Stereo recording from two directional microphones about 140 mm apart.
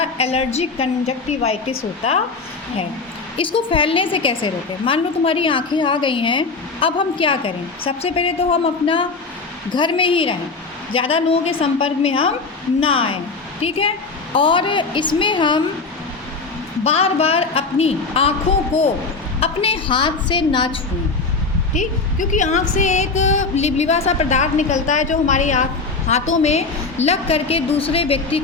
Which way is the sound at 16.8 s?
45° left (ahead or behind).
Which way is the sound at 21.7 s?
65° left (ahead or behind).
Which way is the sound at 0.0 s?
45° left (ahead or behind).